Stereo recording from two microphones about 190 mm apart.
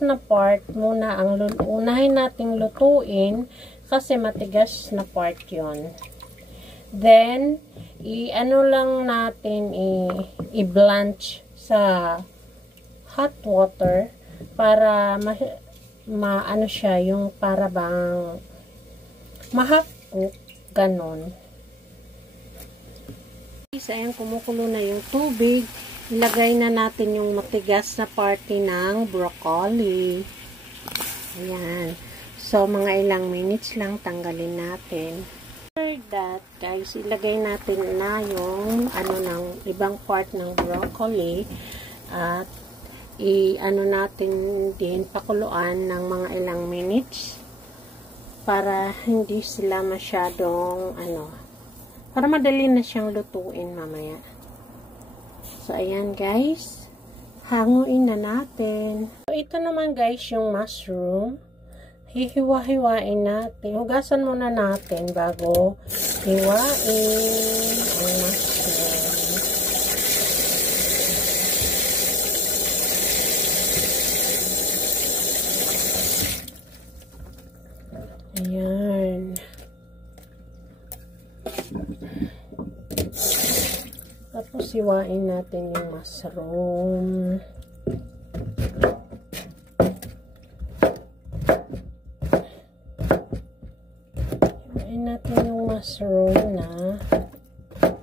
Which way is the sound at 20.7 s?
5° right (ahead or behind).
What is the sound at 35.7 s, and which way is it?
A woman's voice, 25° right (ahead or behind).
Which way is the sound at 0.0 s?
5° right (ahead or behind).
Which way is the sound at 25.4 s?
20° right (ahead or behind).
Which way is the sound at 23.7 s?
25° right (ahead or behind).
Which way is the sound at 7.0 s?
Centre (ahead or behind).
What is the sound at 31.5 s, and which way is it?
A woman's voice, 20° right (ahead or behind).